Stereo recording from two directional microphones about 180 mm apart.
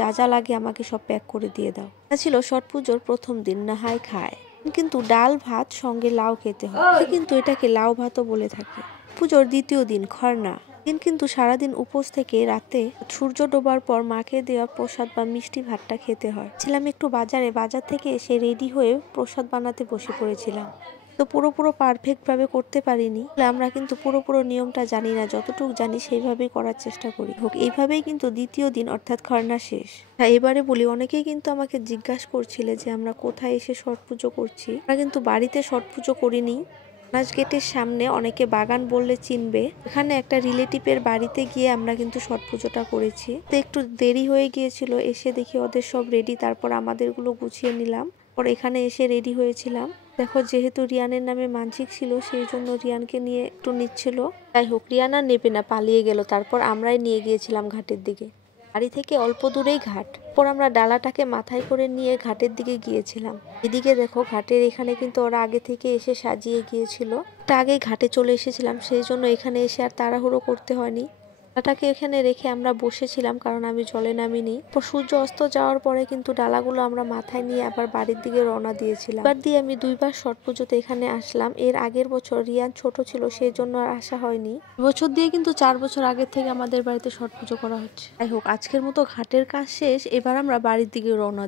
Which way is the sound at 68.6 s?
35° left (ahead or behind).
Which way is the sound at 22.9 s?
40° left (ahead or behind).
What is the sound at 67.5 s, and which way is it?
A woman's voice, 40° left (ahead or behind).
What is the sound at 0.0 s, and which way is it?
Speech, 35° left (ahead or behind).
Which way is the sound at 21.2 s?
40° left (ahead or behind).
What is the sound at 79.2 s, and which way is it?
Speech, 45° left (ahead or behind).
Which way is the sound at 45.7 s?
35° left (ahead or behind).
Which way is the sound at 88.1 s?
45° left (ahead or behind).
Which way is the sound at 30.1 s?
45° left (ahead or behind).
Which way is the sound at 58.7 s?
40° left (ahead or behind).